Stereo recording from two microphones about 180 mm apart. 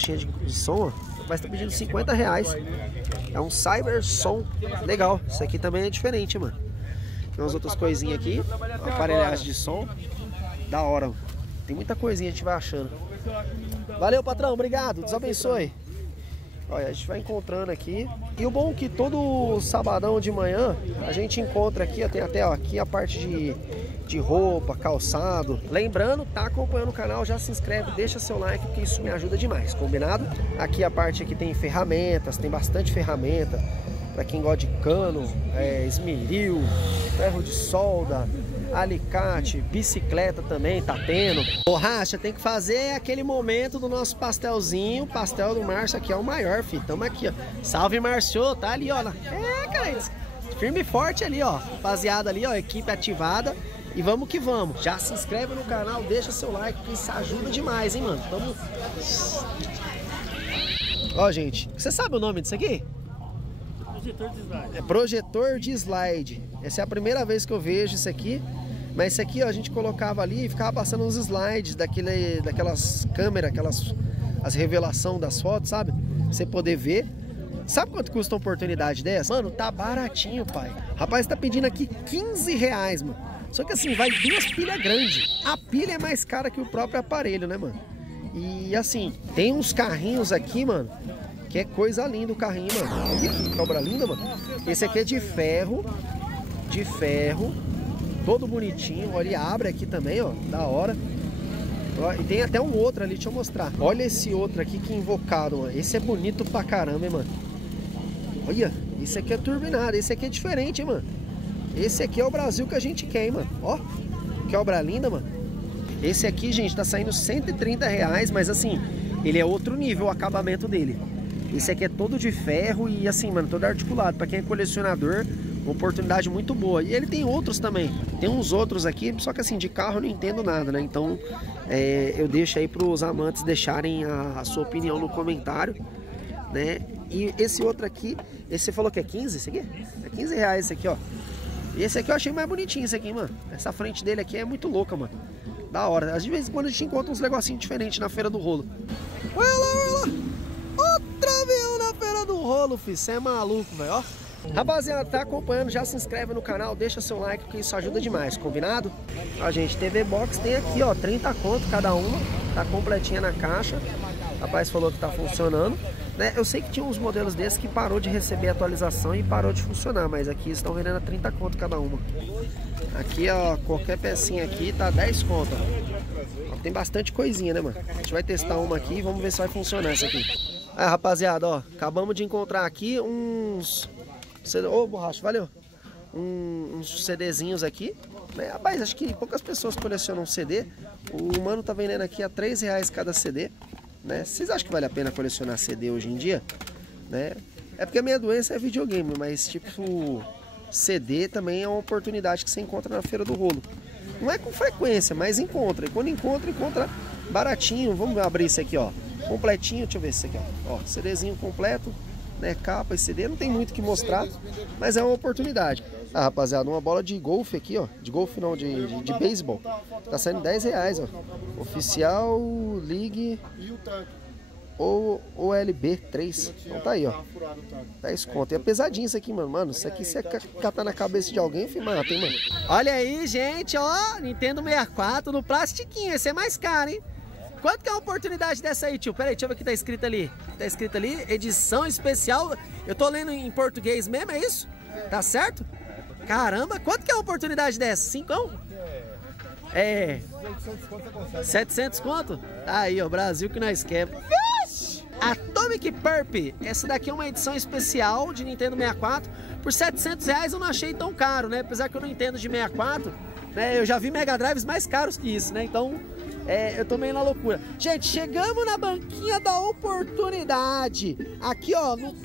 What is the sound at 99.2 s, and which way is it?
Speech, centre (ahead or behind).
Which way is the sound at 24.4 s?
10° right (ahead or behind).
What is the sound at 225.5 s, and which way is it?
Speech, 5° right (ahead or behind).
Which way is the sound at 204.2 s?
5° right (ahead or behind).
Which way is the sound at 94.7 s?
10° right (ahead or behind).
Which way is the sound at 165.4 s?
Centre (ahead or behind).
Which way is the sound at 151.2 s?
15° left (ahead or behind).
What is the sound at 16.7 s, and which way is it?
Speech, 5° right (ahead or behind).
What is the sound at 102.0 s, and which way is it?
Speech, 5° right (ahead or behind).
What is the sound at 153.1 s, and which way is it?
Speech, 25° left (ahead or behind).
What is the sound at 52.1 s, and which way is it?
Speech, 5° right (ahead or behind).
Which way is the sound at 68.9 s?
Centre (ahead or behind).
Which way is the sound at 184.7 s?
25° right (ahead or behind).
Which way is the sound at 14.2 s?
10° right (ahead or behind).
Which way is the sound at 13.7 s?
20° right (ahead or behind).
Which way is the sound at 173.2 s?
Centre (ahead or behind).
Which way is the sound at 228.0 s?
5° right (ahead or behind).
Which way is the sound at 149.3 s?
20° left (ahead or behind).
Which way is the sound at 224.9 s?
20° left (ahead or behind).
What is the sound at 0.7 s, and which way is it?
Speech, centre (ahead or behind).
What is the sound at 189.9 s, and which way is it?
Speech, 5° right (ahead or behind).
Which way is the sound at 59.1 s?
10° right (ahead or behind).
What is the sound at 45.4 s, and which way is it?
Speech, centre (ahead or behind).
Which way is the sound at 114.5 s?
Centre (ahead or behind).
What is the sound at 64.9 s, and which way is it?
Speech, 5° right (ahead or behind).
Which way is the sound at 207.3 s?
5° right (ahead or behind).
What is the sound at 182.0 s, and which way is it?
Speech, 5° right (ahead or behind).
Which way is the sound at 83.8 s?
Centre (ahead or behind).